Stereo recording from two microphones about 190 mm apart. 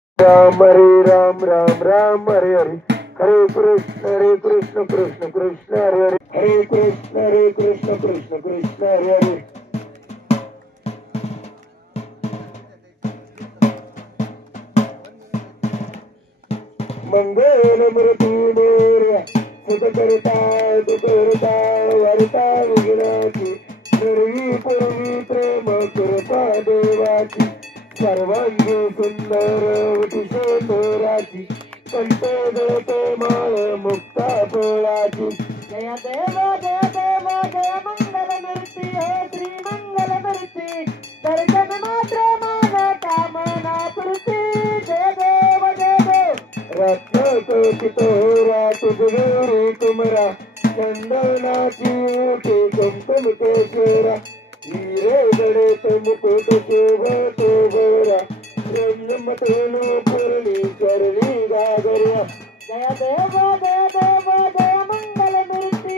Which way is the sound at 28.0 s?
35° left (ahead or behind).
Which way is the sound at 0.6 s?
5° left (ahead or behind).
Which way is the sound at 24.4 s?
40° left (ahead or behind).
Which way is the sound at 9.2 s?
35° left (ahead or behind).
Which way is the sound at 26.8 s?
55° left (ahead or behind).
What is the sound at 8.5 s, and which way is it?
Cowbell, 35° left (ahead or behind).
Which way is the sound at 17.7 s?
50° left (ahead or behind).